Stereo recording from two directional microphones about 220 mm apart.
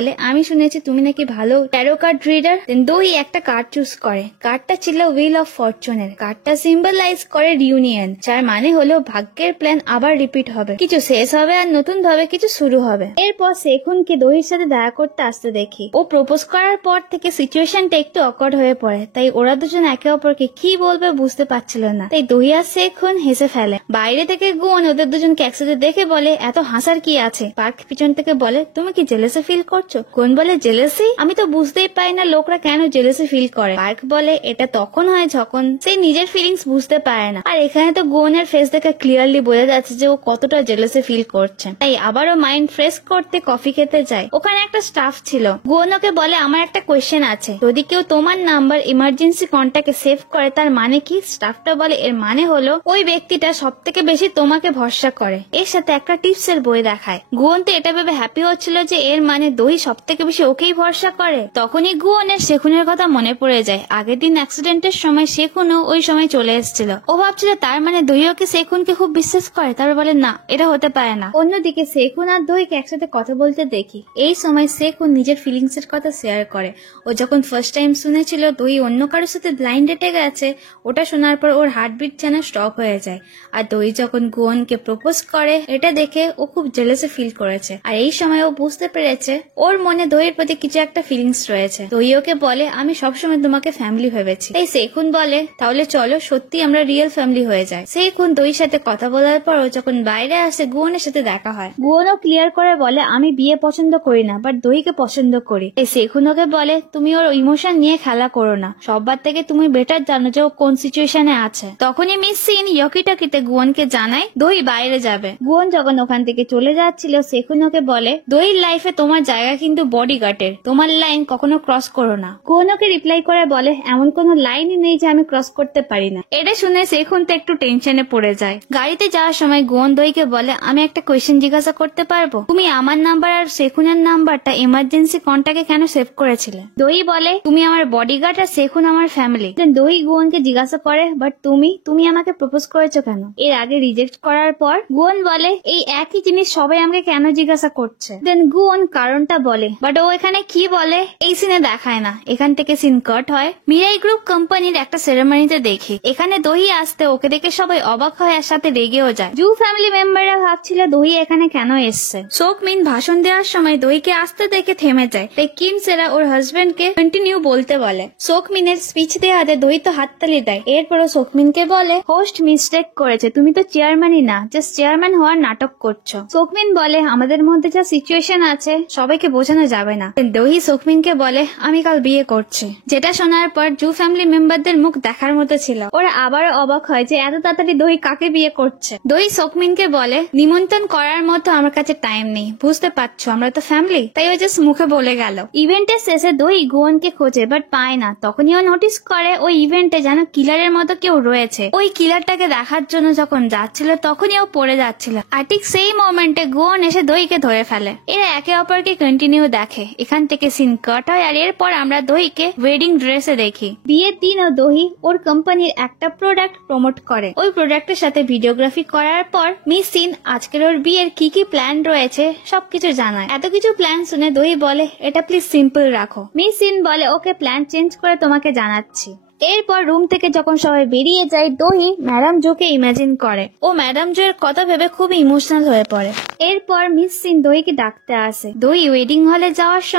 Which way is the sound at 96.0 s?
35° right (ahead or behind).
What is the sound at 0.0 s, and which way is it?
Speech, 40° right (ahead or behind).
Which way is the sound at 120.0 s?
35° right (ahead or behind).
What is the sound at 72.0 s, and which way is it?
A woman's voice, 35° right (ahead or behind).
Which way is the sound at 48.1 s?
35° right (ahead or behind).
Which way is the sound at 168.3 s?
35° right (ahead or behind).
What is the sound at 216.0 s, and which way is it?
A woman's voice, 35° right (ahead or behind).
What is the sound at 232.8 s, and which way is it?
A woman's voice, 40° right (ahead or behind).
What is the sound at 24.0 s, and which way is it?
Speech, 40° right (ahead or behind).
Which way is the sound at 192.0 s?
35° right (ahead or behind).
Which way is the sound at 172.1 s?
50° right (ahead or behind).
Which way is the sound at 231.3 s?
10° right (ahead or behind).